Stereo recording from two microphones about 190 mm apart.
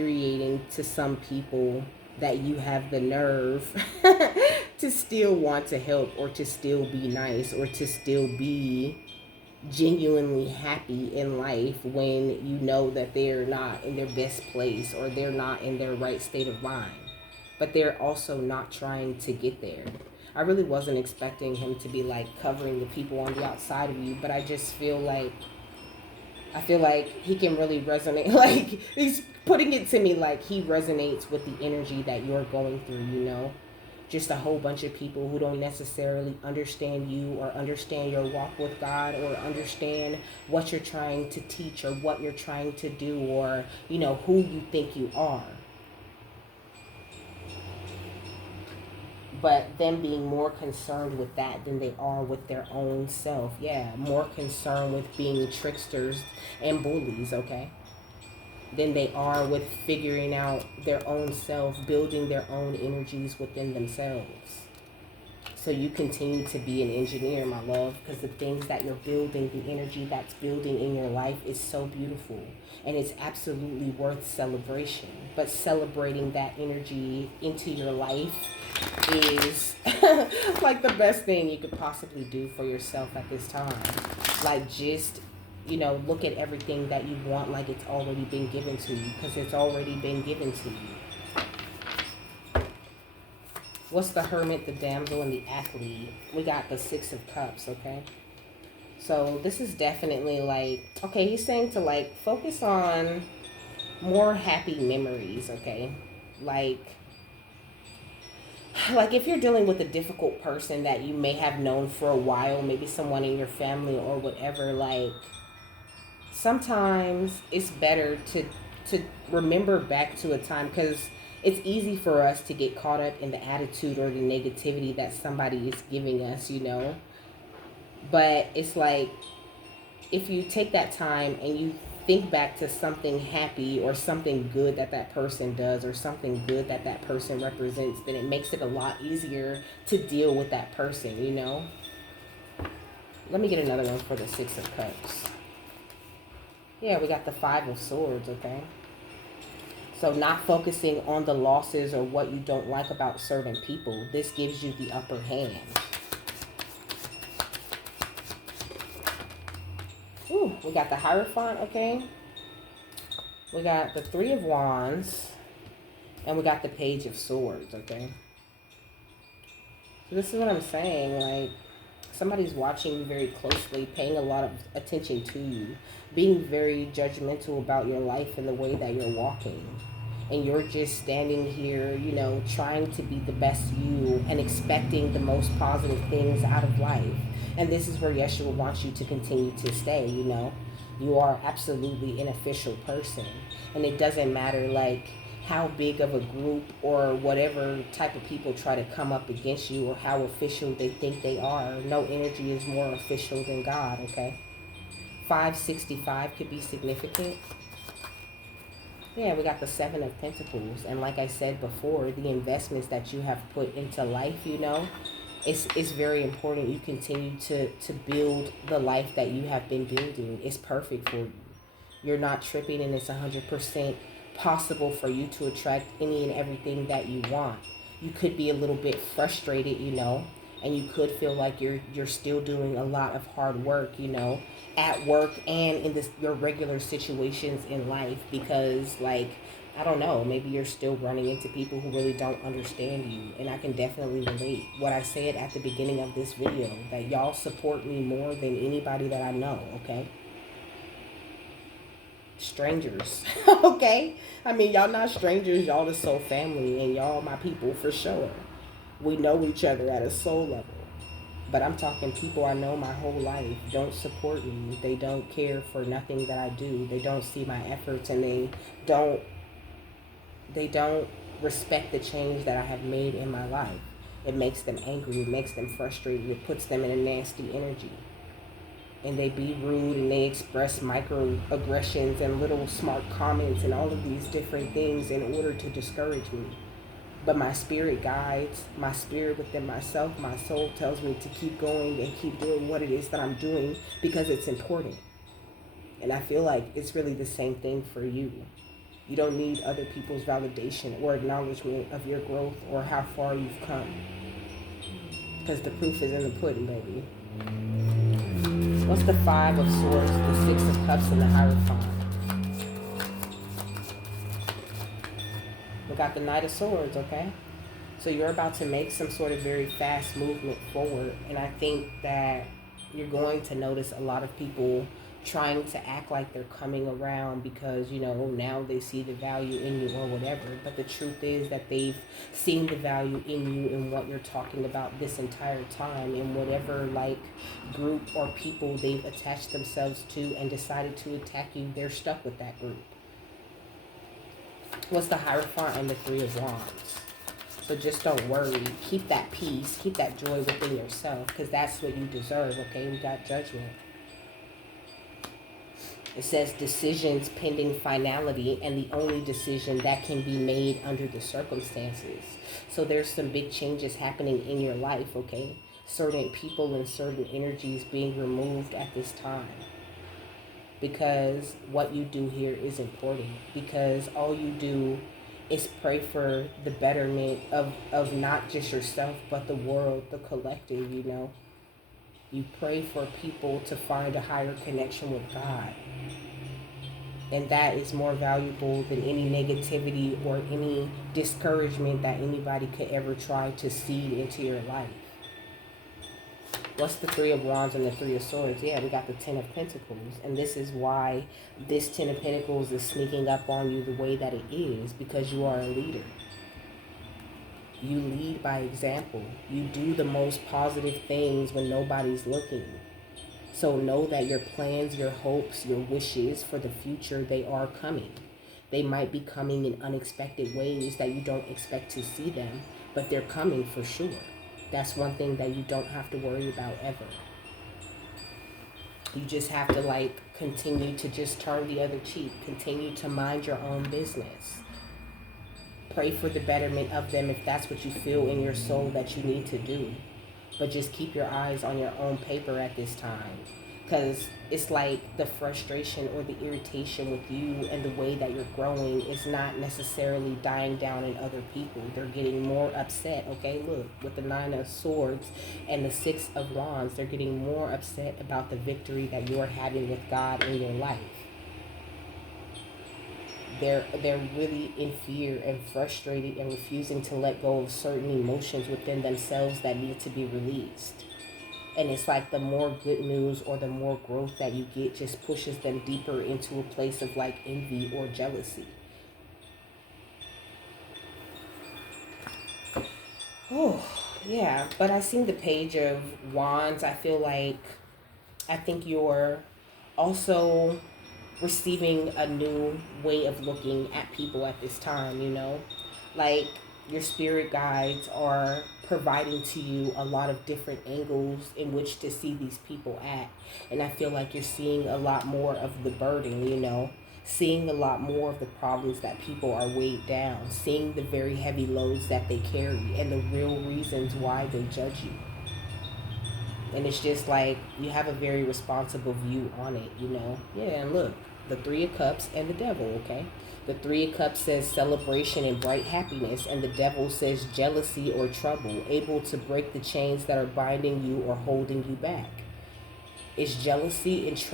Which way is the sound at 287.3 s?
25° left (ahead or behind).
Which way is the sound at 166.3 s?
25° left (ahead or behind).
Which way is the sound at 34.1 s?
20° left (ahead or behind).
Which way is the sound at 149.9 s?
25° left (ahead or behind).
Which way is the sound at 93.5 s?
25° left (ahead or behind).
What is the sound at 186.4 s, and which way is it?
Speech, 25° left (ahead or behind).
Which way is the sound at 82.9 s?
25° left (ahead or behind).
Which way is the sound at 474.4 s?
25° left (ahead or behind).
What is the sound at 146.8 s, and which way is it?
Speech, 30° left (ahead or behind).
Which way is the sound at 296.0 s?
25° left (ahead or behind).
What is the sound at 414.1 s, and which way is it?
Speech, 25° left (ahead or behind).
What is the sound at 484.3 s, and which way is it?
Speech, 30° left (ahead or behind).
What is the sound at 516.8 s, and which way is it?
Speech, 30° left (ahead or behind).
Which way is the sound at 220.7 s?
25° left (ahead or behind).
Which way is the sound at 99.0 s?
20° left (ahead or behind).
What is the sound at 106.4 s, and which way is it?
Speech, 30° left (ahead or behind).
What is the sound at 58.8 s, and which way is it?
Speech, 25° left (ahead or behind).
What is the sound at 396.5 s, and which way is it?
Speech, 25° left (ahead or behind).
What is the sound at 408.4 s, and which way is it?
Speech, 25° left (ahead or behind).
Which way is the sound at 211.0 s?
25° left (ahead or behind).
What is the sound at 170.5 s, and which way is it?
Speech, 25° left (ahead or behind).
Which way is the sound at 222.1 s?
25° left (ahead or behind).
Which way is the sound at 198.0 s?
30° left (ahead or behind).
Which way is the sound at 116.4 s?
25° left (ahead or behind).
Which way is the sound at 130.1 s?
25° left (ahead or behind).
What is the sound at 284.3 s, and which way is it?
Speech, 20° left (ahead or behind).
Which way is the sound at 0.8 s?
20° left (ahead or behind).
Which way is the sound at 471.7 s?
25° left (ahead or behind).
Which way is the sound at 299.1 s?
25° left (ahead or behind).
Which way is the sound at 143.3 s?
25° left (ahead or behind).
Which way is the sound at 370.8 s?
25° left (ahead or behind).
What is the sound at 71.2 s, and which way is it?
Speech, 25° left (ahead or behind).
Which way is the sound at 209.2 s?
30° left (ahead or behind).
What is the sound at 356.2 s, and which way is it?
Speech, 25° left (ahead or behind).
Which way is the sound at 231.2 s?
25° left (ahead or behind).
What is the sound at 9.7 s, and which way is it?
Speech, 20° left (ahead or behind).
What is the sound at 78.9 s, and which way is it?
Speech, 15° left (ahead or behind).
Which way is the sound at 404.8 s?
25° left (ahead or behind).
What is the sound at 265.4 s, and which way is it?
Speech, 25° left (ahead or behind).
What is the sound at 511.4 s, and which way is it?
Speech, 25° left (ahead or behind).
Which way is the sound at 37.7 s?
20° left (ahead or behind).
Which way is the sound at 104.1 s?
25° left (ahead or behind).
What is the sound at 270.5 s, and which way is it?
Speech, 20° left (ahead or behind).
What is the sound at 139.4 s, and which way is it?
Speech, 25° left (ahead or behind).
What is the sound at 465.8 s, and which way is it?
Speech, 25° left (ahead or behind).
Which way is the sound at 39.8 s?
25° left (ahead or behind).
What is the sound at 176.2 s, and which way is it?
Speech, 25° left (ahead or behind).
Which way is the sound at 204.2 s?
25° left (ahead or behind).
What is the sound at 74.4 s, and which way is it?
Speech, 30° left (ahead or behind).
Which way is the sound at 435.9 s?
25° left (ahead or behind).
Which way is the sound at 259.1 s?
25° left (ahead or behind).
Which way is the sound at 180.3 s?
25° left (ahead or behind).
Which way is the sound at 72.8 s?
25° left (ahead or behind).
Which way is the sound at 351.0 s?
25° left (ahead or behind).